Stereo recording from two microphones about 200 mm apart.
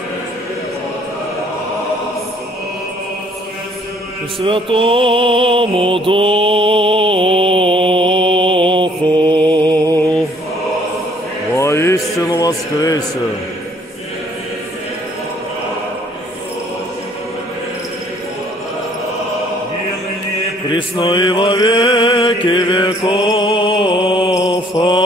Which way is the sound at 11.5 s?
15° left (ahead or behind).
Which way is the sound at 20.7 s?
25° left (ahead or behind).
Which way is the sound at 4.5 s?
25° right (ahead or behind).